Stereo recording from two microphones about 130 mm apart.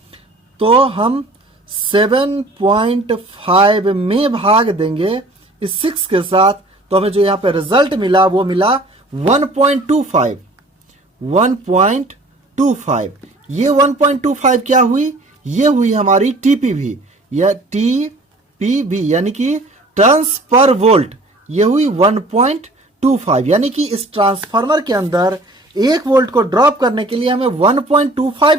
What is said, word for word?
तो हम seven point five में भाग देंगे इस सिक्स के साथ, तो हमें जो यहाँ पे रिजल्ट मिला वो मिला one point two five. One point two five, ये वन पॉइंट टू फाइव क्या हुई? ये हुई हमारी टीपीवी या टीपीवी यानी कि टर्न्स पर वोल्ट। ये हुई वन पॉइंट टू फाइव, यानी कि इस ट्रांसफार्मर के अंदर एक वोल्ट को ड्रॉप करने के लिए हमें वन पॉइंट टू फाइव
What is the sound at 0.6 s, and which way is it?
Speech, 45° right (ahead or behind).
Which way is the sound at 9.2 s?
60° right (ahead or behind).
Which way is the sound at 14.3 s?
70° right (ahead or behind).